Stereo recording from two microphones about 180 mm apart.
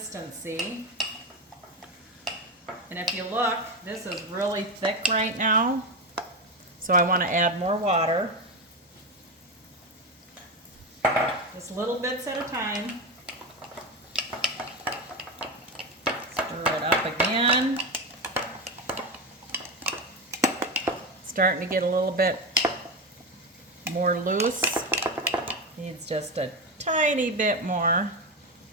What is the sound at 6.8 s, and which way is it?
Speech, 50° right (ahead or behind).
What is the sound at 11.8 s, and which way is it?
Speech, 15° right (ahead or behind).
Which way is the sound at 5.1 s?
45° right (ahead or behind).